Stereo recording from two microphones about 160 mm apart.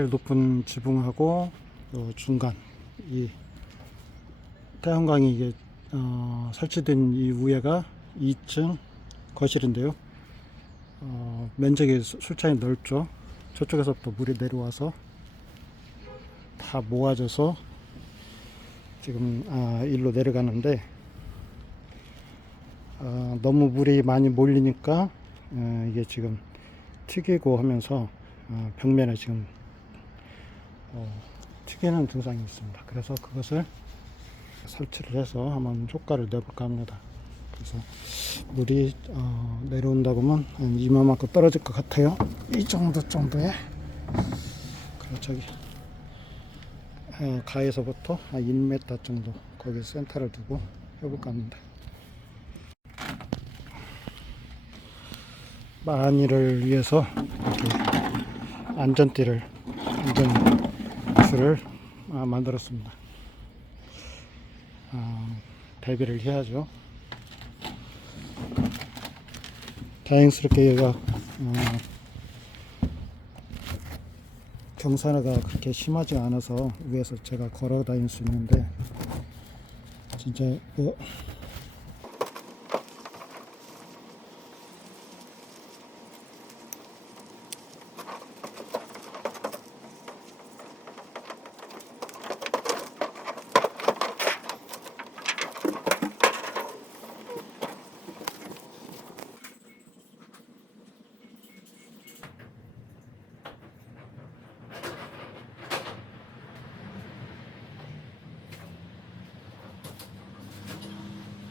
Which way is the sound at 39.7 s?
25° left (ahead or behind).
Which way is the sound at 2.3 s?
25° left (ahead or behind).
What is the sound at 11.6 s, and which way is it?
Speech, 20° left (ahead or behind).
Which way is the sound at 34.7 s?
20° left (ahead or behind).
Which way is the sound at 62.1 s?
5° left (ahead or behind).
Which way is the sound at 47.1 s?
5° left (ahead or behind).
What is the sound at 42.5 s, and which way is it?
Speech, 20° left (ahead or behind).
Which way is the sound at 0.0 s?
10° left (ahead or behind).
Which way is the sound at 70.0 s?
65° left (ahead or behind).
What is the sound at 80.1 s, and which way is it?
Speech, 35° left (ahead or behind).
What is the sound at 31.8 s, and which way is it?
Speech, 20° left (ahead or behind).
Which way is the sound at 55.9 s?
10° left (ahead or behind).